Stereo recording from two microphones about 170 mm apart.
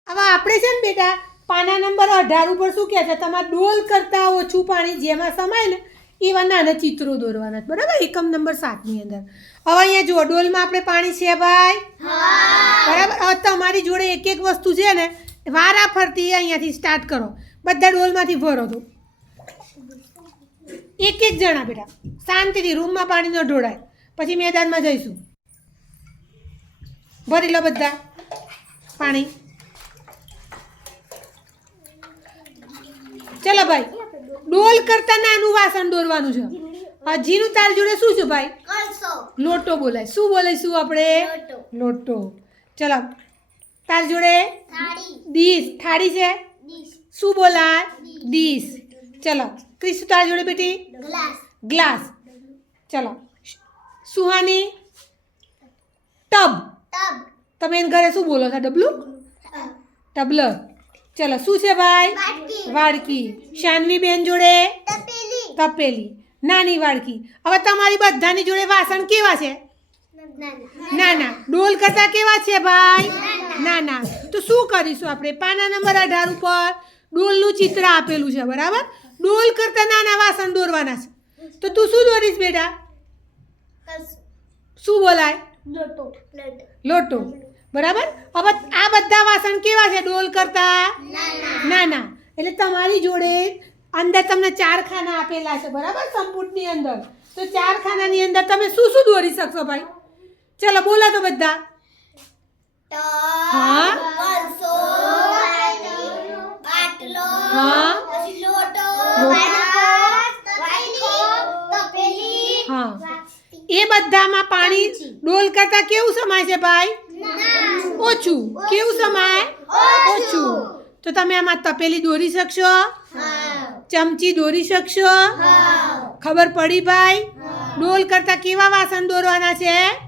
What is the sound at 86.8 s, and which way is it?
A woman's voice, centre (ahead or behind).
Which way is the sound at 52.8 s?
5° left (ahead or behind).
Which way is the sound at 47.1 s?
5° right (ahead or behind).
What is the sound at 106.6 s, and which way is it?
Child singing, 35° left (ahead or behind).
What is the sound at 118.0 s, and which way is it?
A woman's voice, centre (ahead or behind).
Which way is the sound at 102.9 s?
30° left (ahead or behind).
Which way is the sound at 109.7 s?
10° right (ahead or behind).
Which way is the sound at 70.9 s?
Centre (ahead or behind).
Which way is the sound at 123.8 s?
Centre (ahead or behind).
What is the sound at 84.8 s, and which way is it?
A child's voice, centre (ahead or behind).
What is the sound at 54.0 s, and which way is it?
A woman's voice, 5° left (ahead or behind).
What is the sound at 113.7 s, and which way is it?
A woman's voice, 5° left (ahead or behind).